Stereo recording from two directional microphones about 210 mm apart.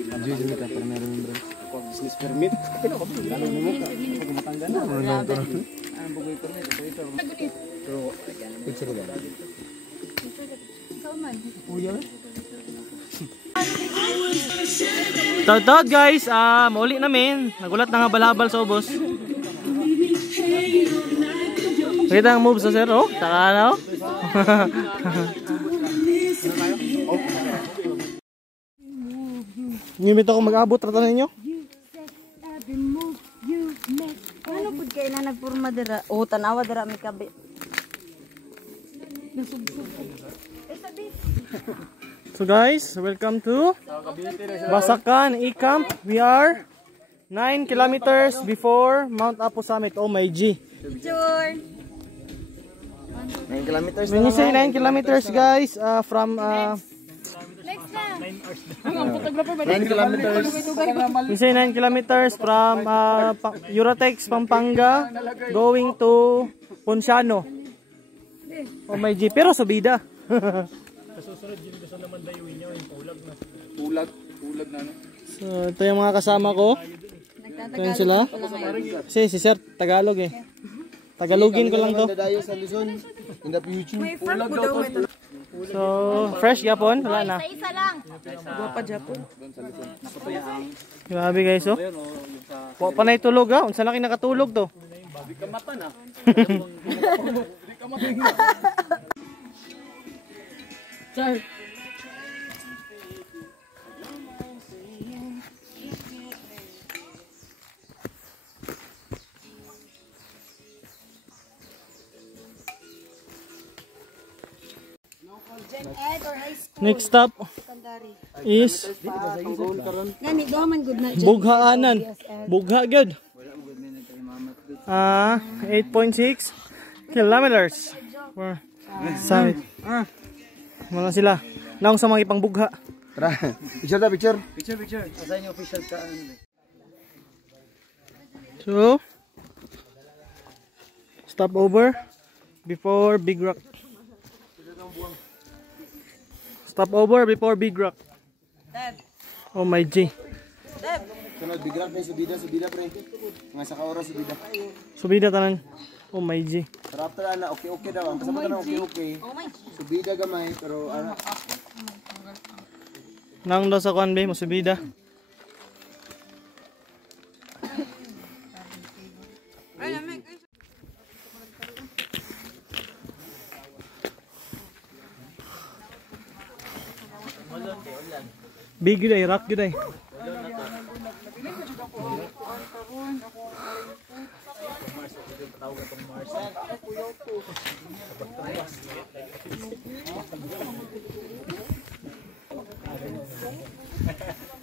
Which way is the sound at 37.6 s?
50° left (ahead or behind).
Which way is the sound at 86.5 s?
10° right (ahead or behind).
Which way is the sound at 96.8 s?
20° left (ahead or behind).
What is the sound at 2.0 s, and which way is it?
Speech, 30° left (ahead or behind).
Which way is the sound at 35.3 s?
5° right (ahead or behind).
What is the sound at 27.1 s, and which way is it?
Music, 10° left (ahead or behind).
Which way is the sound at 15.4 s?
Centre (ahead or behind).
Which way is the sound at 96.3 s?
Centre (ahead or behind).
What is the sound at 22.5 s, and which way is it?
Speech, centre (ahead or behind).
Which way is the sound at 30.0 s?
20° right (ahead or behind).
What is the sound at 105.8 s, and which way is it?
Music, 25° left (ahead or behind).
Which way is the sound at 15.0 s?
10° left (ahead or behind).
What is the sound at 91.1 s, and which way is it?
Speech, 10° right (ahead or behind).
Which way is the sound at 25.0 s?
Centre (ahead or behind).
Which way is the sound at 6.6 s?
50° left (ahead or behind).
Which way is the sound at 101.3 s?
10° right (ahead or behind).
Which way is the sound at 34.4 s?
55° left (ahead or behind).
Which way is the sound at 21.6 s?
Centre (ahead or behind).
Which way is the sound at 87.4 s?
5° left (ahead or behind).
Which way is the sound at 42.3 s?
15° right (ahead or behind).